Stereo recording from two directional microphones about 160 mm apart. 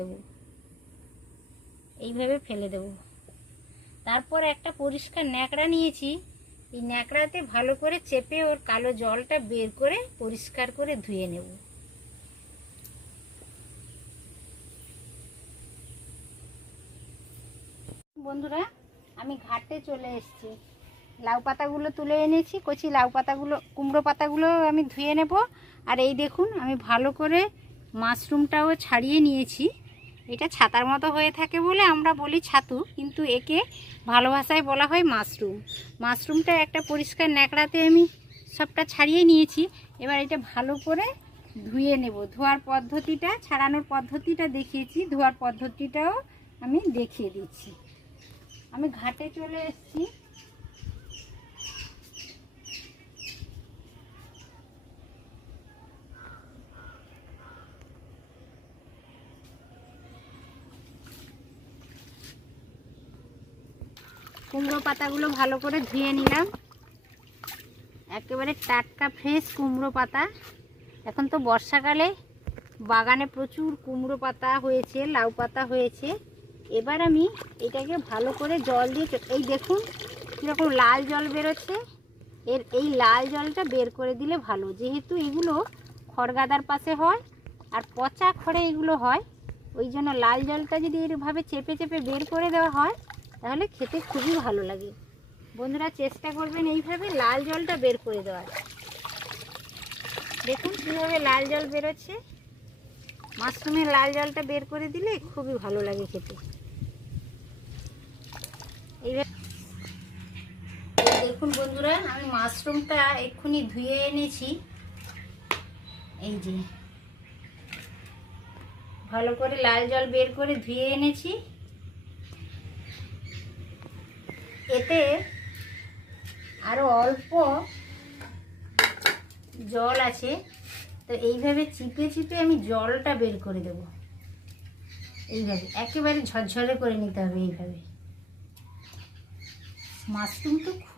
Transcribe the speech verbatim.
দেবো, এইভাবে ফেলে দেবো। তারপর একটা পরিষ্কার ন্যাকড়া নিয়েছি, এই ন্যাকড়াতে ভালো করে চেপে ওর কালো জলটা বের করে পরিষ্কার করে ধুয়ে নেব। বন্ধুরা, আমি ঘাটে চলে এসেছি, লাউ পাতাগুলো তুলে এনেছি, কচি লাউ পাতাগুলো, কুমড়ো পাতাগুলো আমি ধুয়ে নেব। আর এই দেখুন, আমি ভালো করে মাশরুমটাও ছাড়িয়ে নিয়েছি। এটা ছাতার মতো হয়ে থাকে বলে আমরা বলি ছাতু, কিন্তু একে ভালো ভাষায় বলা হয় মাশরুম। মাশরুমটা একটা পরিষ্কার ন্যাকড়াতে আমি সবটা ছাড়িয়ে নিয়েছি। এবার এটা ভালো করে ধুয়ে নেব। ধোয়ার পদ্ধতিটা, ছাড়ানোর পদ্ধতিটা দেখিয়েছি, ধোয়ার পদ্ধতিটাও আমি দেখিয়ে দিচ্ছি। আমি ঘাটে চলে এসেছি। কুমড়ো পাতাগুলো ভালো করে ধুয়ে নিলাম, একেবারে টাটকা ফ্রেশ কুমড়ো পাতা। এখন তো বর্ষাকালে বাগানে প্রচুর কুমড়ো পাতা হয়েছে, লাউ পাতা হয়েছে। এবার আমি এটাকে ভালো করে জল দিয়ে, এই দেখুন কীরকম লাল জল বেরোচ্ছে, এর এই লাল জলটা বের করে দিলে ভালো, যেহেতু এগুলো খড়গাদার পাশে হয় আর পচা খড়ে এগুলো হয়, ওই জন্য লাল জলটা যদি এরভাবে চেপে চেপে বের করে দেওয়া হয় তাহলে খেতে খুবই ভালো লাগে। বন্ধুরা, চেষ্টা করবেন এইভাবে লাল জলটা বের করে দেওয়ার। দেখুন কীভাবে লাল জল বেরোচ্ছে। মাশরুমের লাল জলটা বের করে দিলে খুবই ভালো লাগে খেতে। এইভাবে দেখুন বন্ধুরা, আমি মাশরুমটা এক্ষুনি ধুয়ে এনেছি। এই যে ভালো করে লাল জল বের করে ধুয়ে এনেছি। এতে আরও অল্প জল আছে, তো এইভাবে চিপে চিপে আমি জলটা বের করে দেব। এইভাবে একেবারে ঝরঝরে করে নিতে হবে। এইভাবে মাশরুম তো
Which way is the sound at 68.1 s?
5° right (ahead or behind).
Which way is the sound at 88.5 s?
25° right (ahead or behind).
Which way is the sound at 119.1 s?
25° left (ahead or behind).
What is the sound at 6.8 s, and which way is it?
Speech, 55° left (ahead or behind).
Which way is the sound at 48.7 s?
30° left (ahead or behind).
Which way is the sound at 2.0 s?
40° left (ahead or behind).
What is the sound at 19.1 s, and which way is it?
A woman's voice, 30° left (ahead or behind).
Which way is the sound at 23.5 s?
5° right (ahead or behind).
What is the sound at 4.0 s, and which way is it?
A woman's voice, 35° left (ahead or behind).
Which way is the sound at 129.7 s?
10° left (ahead or behind).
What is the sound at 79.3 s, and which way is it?
Speech, 20° left (ahead or behind).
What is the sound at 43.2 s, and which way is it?
Speech, 10° left (ahead or behind).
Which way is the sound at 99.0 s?
30° left (ahead or behind).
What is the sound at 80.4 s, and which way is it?
Speech, 10° right (ahead or behind).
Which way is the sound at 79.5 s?
Centre (ahead or behind).